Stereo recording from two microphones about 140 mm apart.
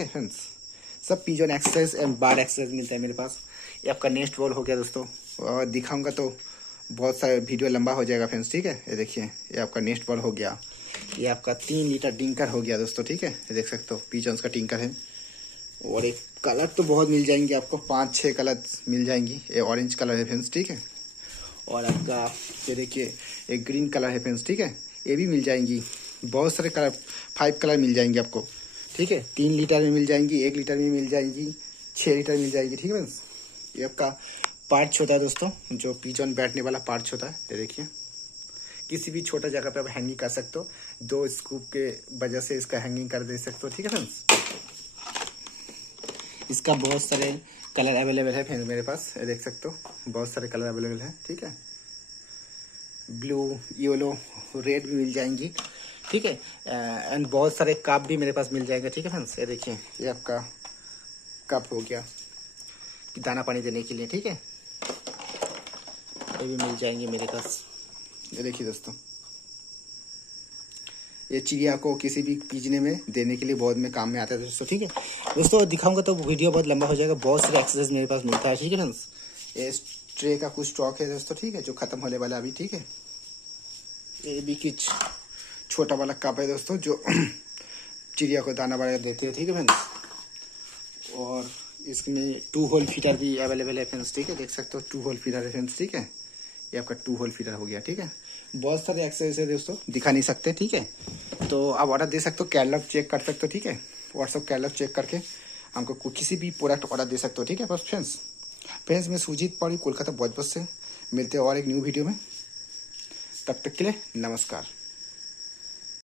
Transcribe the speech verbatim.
सब pigeon exercise and bar exercise मिलता है मेरे पास। ये आपका नेक्स्ट बॉल हो गया दोस्तों, और दिखाऊंगा तो बहुत सारे वीडियो लंबा हो जाएगा फ्रेंड्स, ठीक है। ये देखिए ये आपका नेक्स्ट बॉल हो गया, ये आपका तीन लीटर टिंकर हो गया दोस्तों, ठीक है। ये देख सकते हो पिजन्स का टिंकर है, और एक कलर तो बहुत मिल जाएंगे आपको, पाँच छः कलर मिल जाएंगी। ये ऑरेंज कलर है फ्रेंड्स, ठीक है। और आपका ये देखिए एक ग्रीन कलर है फ्रेंड्स, ठीक है, ये भी मिल जाएंगी। बहुत सारे कलर, फाइव कलर मिल जाएंगे आपको, ठीक है। तीन लीटर में मिल जाएंगी, एक लीटर में मिल जाएंगी, छः लीटर मिल जाएगी, ठीक है फ्रेंड्स। ये आपका पार्च होता है दोस्तों, जो पिजन बैठने वाला पार्च होता है। ये देखिए किसी भी छोटा जगह पे आप हैंगिंग कर सकते हो, दो स्कूप के वजह से इसका हैंगिंग कर दे सकते हो, ठीक है फ्रेंड्स। इसका बहुत सारे कलर अवेलेबल है फ्रेंड्स मेरे पास, ये देख सकते हो बहुत सारे कलर अवेलेबल है, ठीक है। ब्लू, येलो, रेड भी मिल जाएंगी, ठीक है। एंड बहुत सारे कप भी मेरे पास मिल जाएंगे, ठीक है फ्रेंड्स। ये देखिए ये आपका कप हो गया दाना पानी देने के लिए, ठीक है, ये भी मिल जाएंगे मेरे पास। ये देखिए दोस्तों, ये चिड़िया को किसी भी पिजने में देने के लिए बहुत में काम में आता है दोस्तों, ठीक है। दोस्तों दिखाऊंगा तो वीडियो बहुत लंबा हो जाएगा, बहुत सारे एक्सरसाइज मेरे पास मिलता है, ठीक है फ्रेंड्स। ये ट्रे का कुछ स्टॉक है दोस्तों, ठीक है, जो खत्म होने वाला अभी, ठीक है। ये भी कुछ छोटा वाला कप है दोस्तों, जो चिड़िया को दाना वगैरह देते हैं, ठीक है फ्रेंड्स। और इसमें टू होल फीडर भी अवेलेबल है फ्रेंड्स, ठीक है, देख सकते हो टू होल फीडर है फ्रेंड्स, ठीक है। ये आपका टू होल फीडर हो गया, ठीक है। बहुत सारे एक्सरसाइज है दोस्तों, दिखा नहीं सकते, ठीक है। तो आप ऑर्डर दे सकते हो, कैटलॉग चेक कर सकते हो, ठीक है। व्हाट्सअप कैटलॉग चेक करके हमको किसी भी प्रोडक्ट ऑर्डर दे सकते हो, ठीक है बस फ्रेंड्स। फ्रेंड्स मैं सुजीत पौड़ी कोलकाता भोजपुर से, मिलते हैं और एक न्यू वीडियो में, तब तक के लिए नमस्कार।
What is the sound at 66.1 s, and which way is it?
Speech, 40° right (ahead or behind).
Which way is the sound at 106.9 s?
5° right (ahead or behind).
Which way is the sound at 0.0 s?
Centre (ahead or behind).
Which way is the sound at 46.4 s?
80° right.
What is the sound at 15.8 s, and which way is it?
Speech, 65° right (ahead or behind).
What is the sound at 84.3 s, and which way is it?
Speech, 55° right (ahead or behind).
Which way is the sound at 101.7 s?
25° right (ahead or behind).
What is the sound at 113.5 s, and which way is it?
Speech, 15° right (ahead or behind).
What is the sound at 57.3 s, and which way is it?
Speech, 25° right (ahead or behind).